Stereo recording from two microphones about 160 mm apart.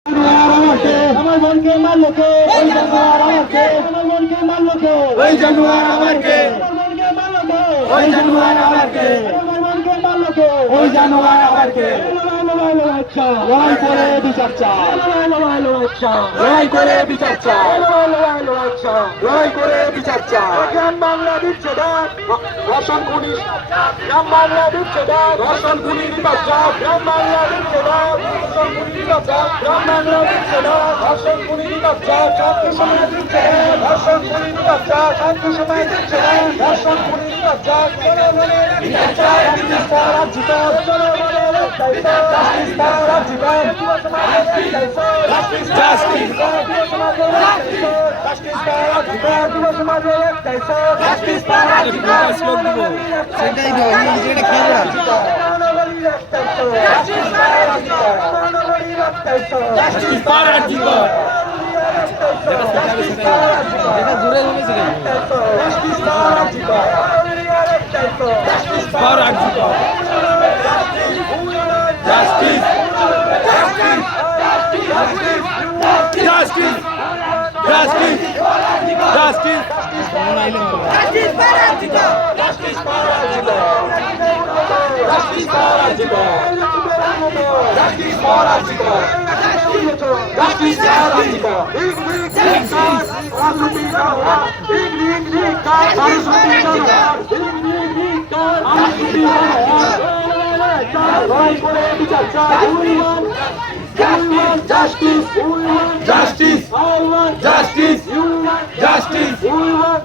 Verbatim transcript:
আমার মনকে মারলো কে ওই জানোয়ার আমাকে আমার মনকে মারলো কে ওই জানোয়ার আমাকে আমার মনকে মারলো কে ওই জানোয়ার আমাকে আমার মনকে মারলো কে ওই জানোয়ার আমাকে আচ্ছা লড়াই করে বিচার চাই আচ্ছা লড়াই করে বিচার চাই আচ্ছা লড়াই করে বিচার চাই গ্রাম বাংলা দিচ্ছে ডাক রসন পুলিশ গ্রাম বাংলা দিচ্ছে ডাক রসন পুলিশ বাচ্চা গ্রাম বাংলা দিচ্ছে ডাক রসন পুলিশ বাচ্চা গ্রাম বাংলা দিচ্ছে ডাক রসন পুলিশ বাচ্চা ছাত্র সমাজ দিচ্ছে রসন পুলিশ বাচ্চা ছাত্র সমাজ দিচ্ছে রসন পুলিশ বাচ্চা জনগণের বিচার চাই রাজনীতির জীবন জনগণের রাজনীতির জীবন Justice! Justice! Justice! Justice! Justice para Chico! Justice para Chico! Justice para Chico! Justice para Chico! Justice para Chico! Justice! Justice! Justice! Justice! Justice!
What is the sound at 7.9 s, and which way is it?
Speech, 30° left (ahead or behind).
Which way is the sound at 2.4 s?
40° left (ahead or behind).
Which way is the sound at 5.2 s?
30° left (ahead or behind).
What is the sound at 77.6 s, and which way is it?
Battle cry, 30° left (ahead or behind).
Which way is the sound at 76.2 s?
30° left (ahead or behind).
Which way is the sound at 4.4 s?
55° left (ahead or behind).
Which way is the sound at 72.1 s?
30° left (ahead or behind).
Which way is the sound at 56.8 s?
10° left (ahead or behind).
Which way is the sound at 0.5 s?
50° left (ahead or behind).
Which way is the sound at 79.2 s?
30° left (ahead or behind).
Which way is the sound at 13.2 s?
50° left (ahead or behind).